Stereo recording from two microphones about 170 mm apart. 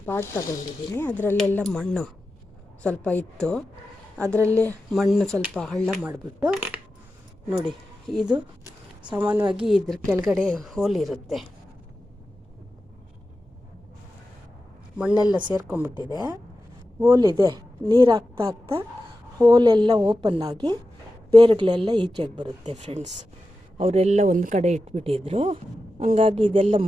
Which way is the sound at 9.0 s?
10° right (ahead or behind).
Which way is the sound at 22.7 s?
45° right (ahead or behind).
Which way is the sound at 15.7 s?
10° right (ahead or behind).